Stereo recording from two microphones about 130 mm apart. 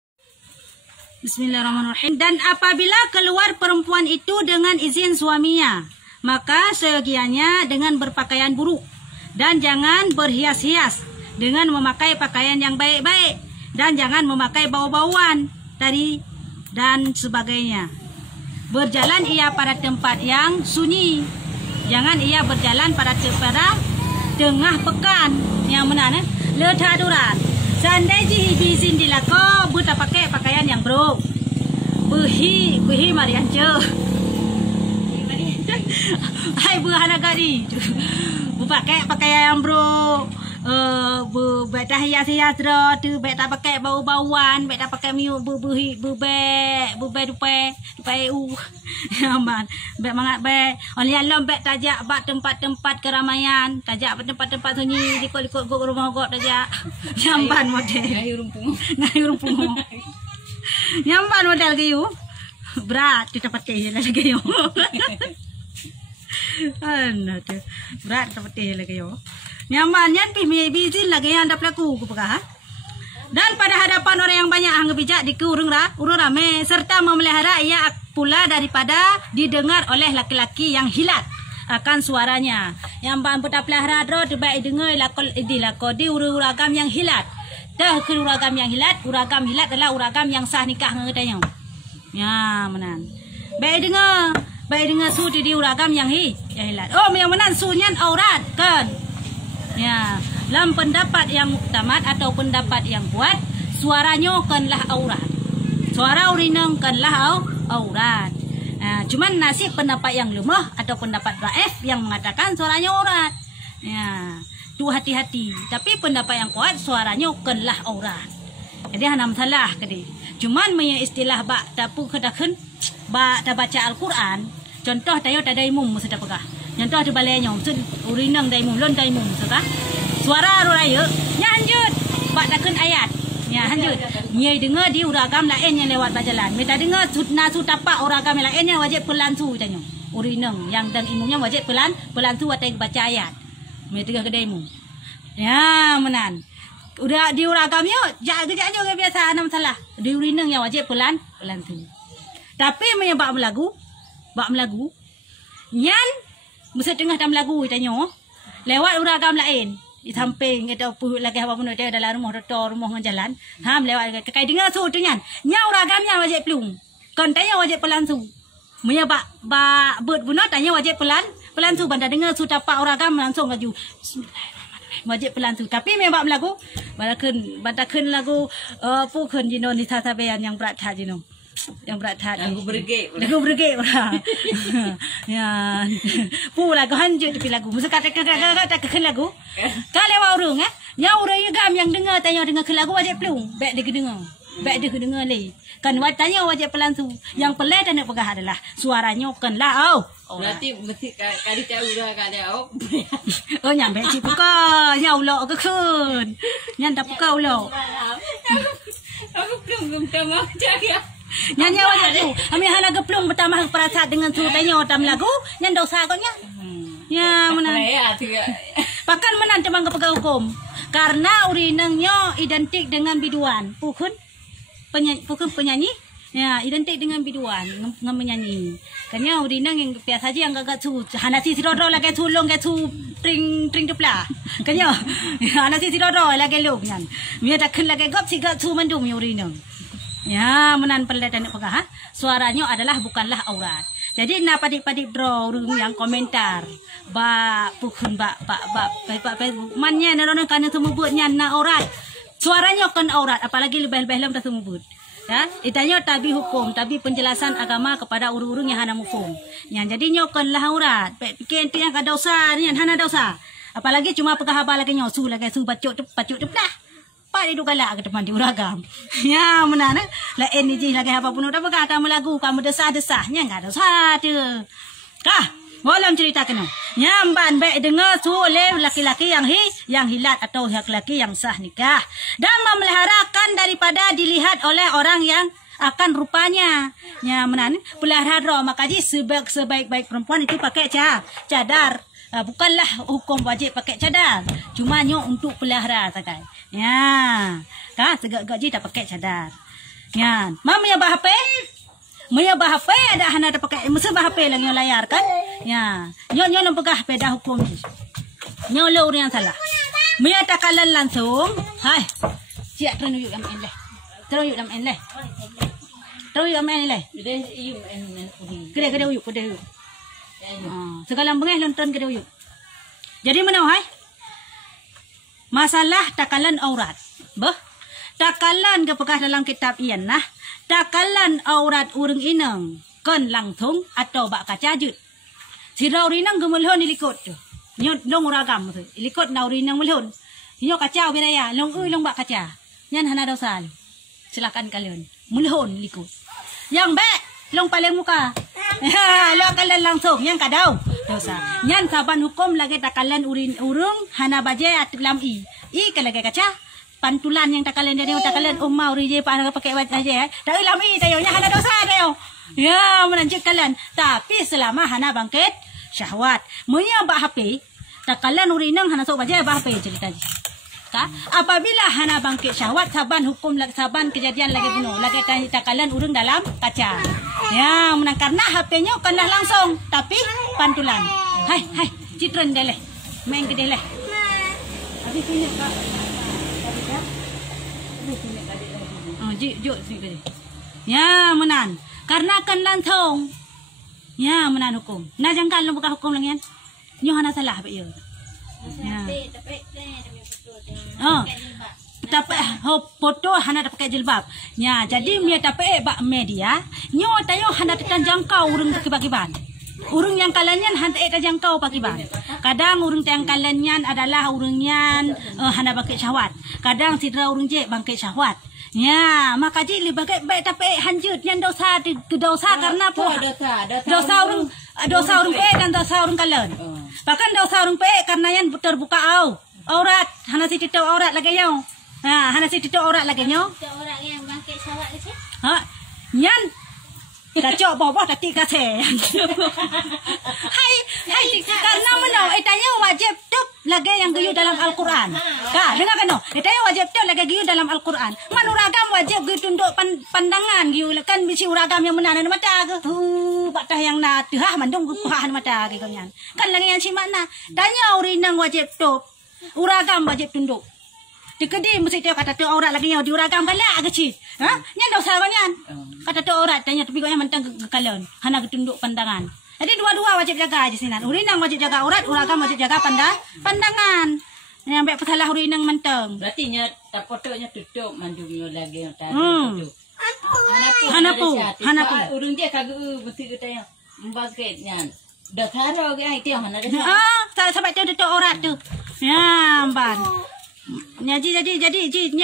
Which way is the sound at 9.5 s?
25° left (ahead or behind).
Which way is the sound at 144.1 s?
30° left (ahead or behind).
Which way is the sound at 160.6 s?
30° left (ahead or behind).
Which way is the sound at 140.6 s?
30° left (ahead or behind).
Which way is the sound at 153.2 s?
25° left (ahead or behind).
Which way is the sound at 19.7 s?
25° left (ahead or behind).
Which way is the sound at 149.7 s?
30° left (ahead or behind).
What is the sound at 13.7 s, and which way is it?
Speech, 20° left (ahead or behind).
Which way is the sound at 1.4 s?
25° left (ahead or behind).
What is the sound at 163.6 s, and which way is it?
A woman's voice, 25° left (ahead or behind).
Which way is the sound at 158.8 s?
30° left (ahead or behind).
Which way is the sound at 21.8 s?
25° left (ahead or behind).